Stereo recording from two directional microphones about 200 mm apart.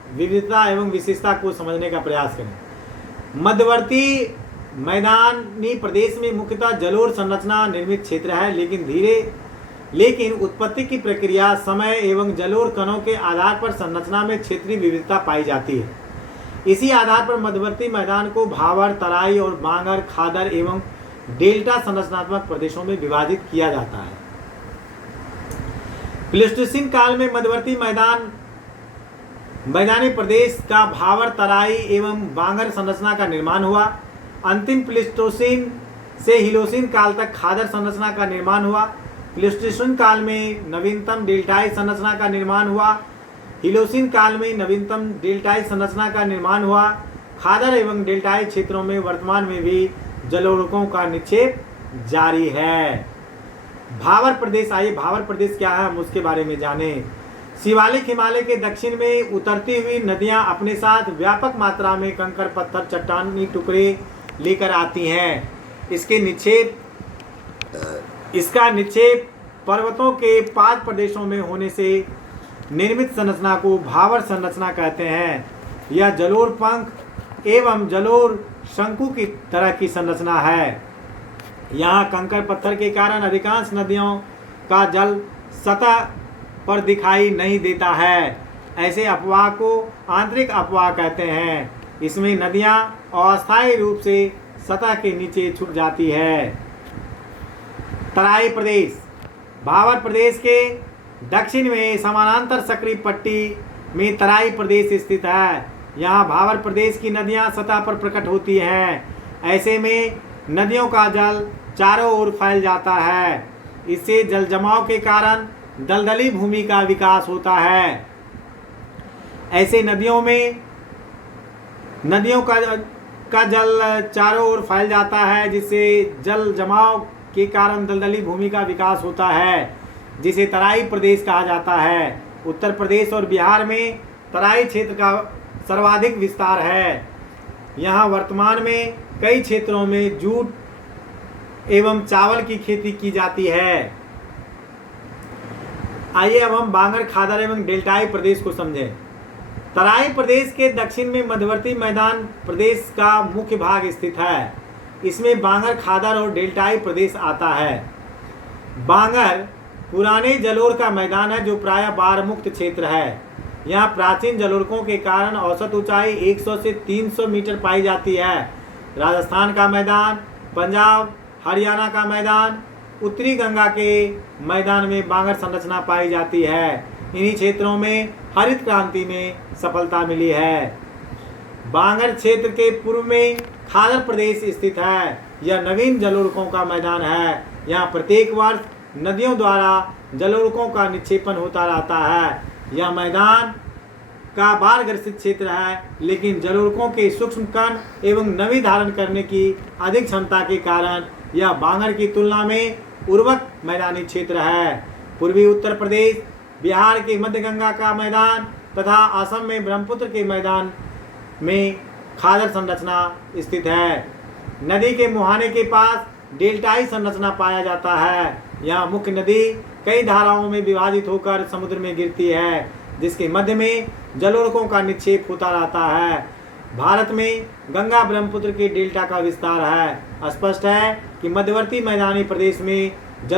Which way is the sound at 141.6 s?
35° right (ahead or behind).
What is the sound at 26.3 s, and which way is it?
Speech, 30° right (ahead or behind).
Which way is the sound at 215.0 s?
30° right (ahead or behind).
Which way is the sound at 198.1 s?
30° right (ahead or behind).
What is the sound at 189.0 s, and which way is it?
Speech, 30° right (ahead or behind).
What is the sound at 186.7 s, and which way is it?
Speech, 25° right (ahead or behind).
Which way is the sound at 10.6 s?
30° right (ahead or behind).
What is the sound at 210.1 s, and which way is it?
Speech, 25° right (ahead or behind).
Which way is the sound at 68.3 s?
25° right (ahead or behind).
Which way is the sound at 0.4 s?
30° right (ahead or behind).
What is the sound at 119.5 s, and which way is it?
Speech, 30° right (ahead or behind).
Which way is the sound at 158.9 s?
30° right (ahead or behind).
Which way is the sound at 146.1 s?
30° right (ahead or behind).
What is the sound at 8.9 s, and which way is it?
Speech, 30° right (ahead or behind).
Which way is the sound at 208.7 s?
30° right (ahead or behind).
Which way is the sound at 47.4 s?
30° right (ahead or behind).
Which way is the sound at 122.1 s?
30° right (ahead or behind).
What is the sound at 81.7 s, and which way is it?
Speech, 30° right (ahead or behind).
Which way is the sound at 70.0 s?
30° right (ahead or behind).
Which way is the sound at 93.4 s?
30° right (ahead or behind).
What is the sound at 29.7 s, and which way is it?
Speech, 30° right (ahead or behind).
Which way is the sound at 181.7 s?
30° right (ahead or behind).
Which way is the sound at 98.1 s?
30° right (ahead or behind).